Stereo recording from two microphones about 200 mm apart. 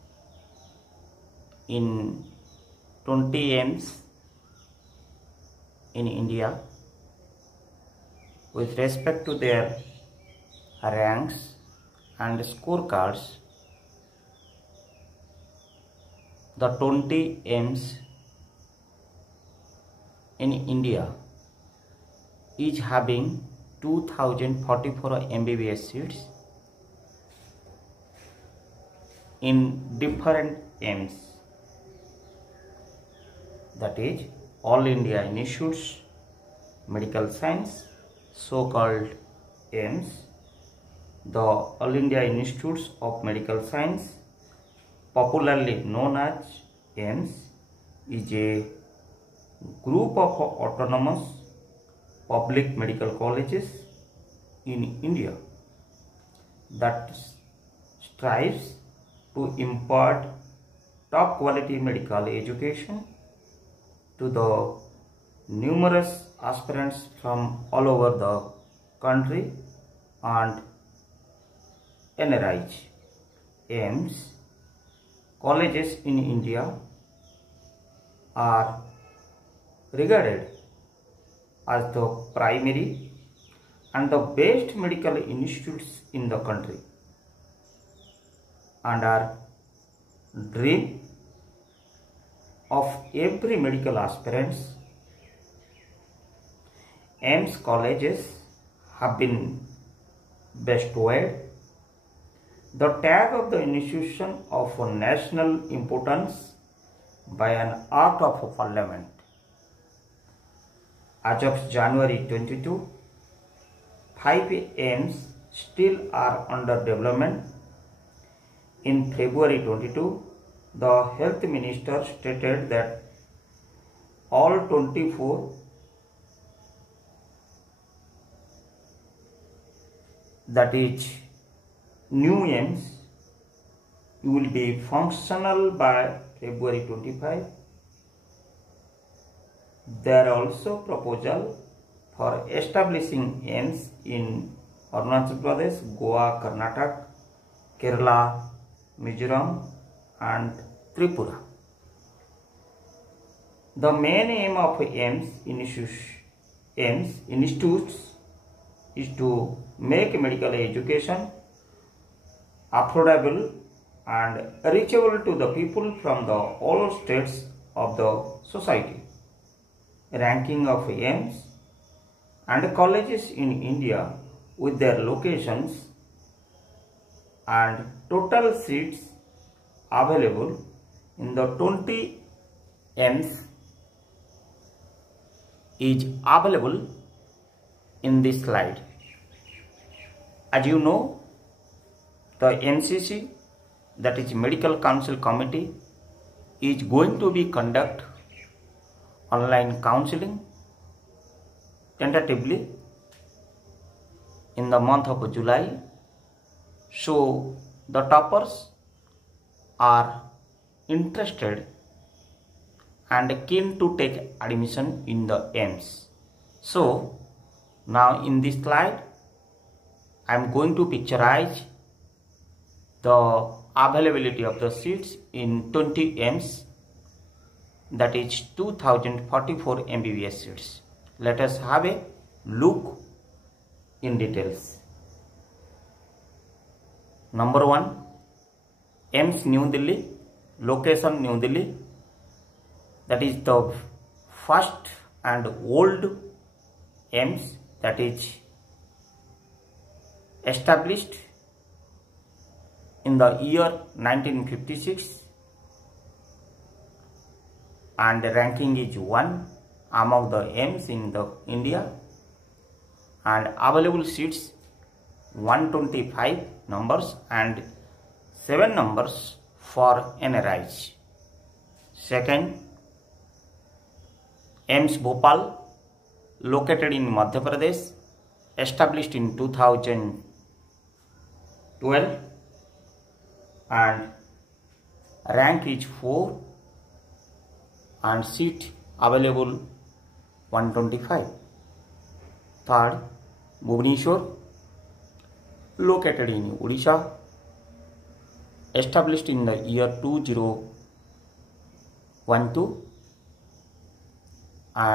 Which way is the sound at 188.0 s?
5° left (ahead or behind).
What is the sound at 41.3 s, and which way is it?
A man's voice, centre (ahead or behind).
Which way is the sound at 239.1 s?
10° left (ahead or behind).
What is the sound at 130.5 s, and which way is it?
Speech, 15° left (ahead or behind).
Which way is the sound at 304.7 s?
20° left (ahead or behind).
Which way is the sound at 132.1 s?
10° left (ahead or behind).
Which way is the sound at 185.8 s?
Centre (ahead or behind).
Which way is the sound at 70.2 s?
10° left (ahead or behind).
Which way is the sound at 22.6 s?
5° left (ahead or behind).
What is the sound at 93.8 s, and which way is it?
Speech, 10° left (ahead or behind).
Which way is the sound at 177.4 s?
10° left (ahead or behind).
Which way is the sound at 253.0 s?
10° left (ahead or behind).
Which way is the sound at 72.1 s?
10° left (ahead or behind).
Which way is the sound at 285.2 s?
15° left (ahead or behind).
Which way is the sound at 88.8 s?
10° left (ahead or behind).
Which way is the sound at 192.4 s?
10° left (ahead or behind).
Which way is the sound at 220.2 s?
5° left (ahead or behind).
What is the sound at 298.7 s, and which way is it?
Speech, 25° left (ahead or behind).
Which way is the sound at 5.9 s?
Centre (ahead or behind).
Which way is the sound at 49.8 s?
10° left (ahead or behind).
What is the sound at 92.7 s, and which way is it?
Speech, 10° left (ahead or behind).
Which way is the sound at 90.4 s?
10° left (ahead or behind).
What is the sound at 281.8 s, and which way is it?
Speech, centre (ahead or behind).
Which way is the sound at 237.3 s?
10° left (ahead or behind).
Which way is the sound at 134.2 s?
10° left (ahead or behind).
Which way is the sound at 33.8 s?
10° left (ahead or behind).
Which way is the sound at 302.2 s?
25° left (ahead or behind).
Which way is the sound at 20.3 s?
5° left (ahead or behind).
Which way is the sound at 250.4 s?
10° left (ahead or behind).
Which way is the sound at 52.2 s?
10° left (ahead or behind).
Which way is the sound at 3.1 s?
5° left (ahead or behind).